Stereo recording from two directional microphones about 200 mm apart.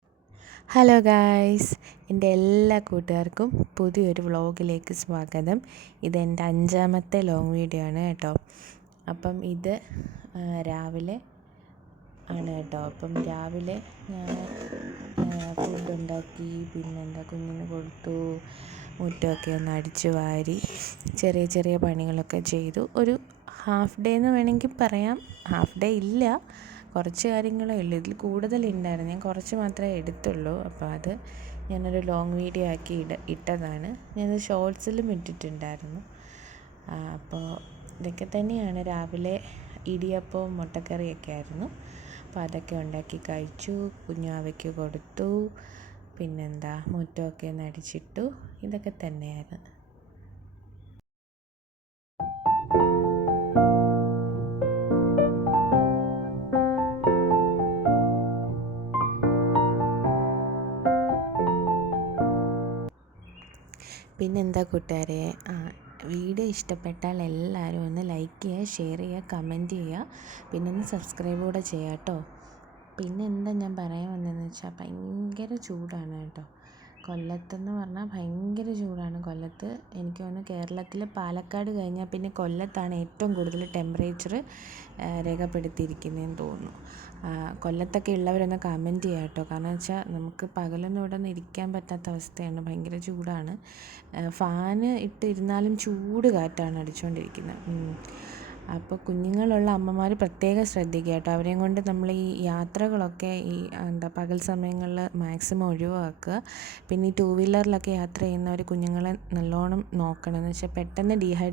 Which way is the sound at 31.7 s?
40° right (ahead or behind).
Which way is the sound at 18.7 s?
35° right (ahead or behind).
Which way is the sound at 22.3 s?
55° right (ahead or behind).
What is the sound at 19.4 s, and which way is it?
A woman's voice, 55° right (ahead or behind).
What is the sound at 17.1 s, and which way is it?
Mantra, 20° right (ahead or behind).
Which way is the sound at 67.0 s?
45° right (ahead or behind).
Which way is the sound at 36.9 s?
35° right (ahead or behind).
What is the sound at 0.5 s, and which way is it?
A woman's voice, 55° right (ahead or behind).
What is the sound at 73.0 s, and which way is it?
A woman's voice, 25° right (ahead or behind).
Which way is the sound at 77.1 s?
20° right (ahead or behind).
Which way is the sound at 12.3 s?
35° right (ahead or behind).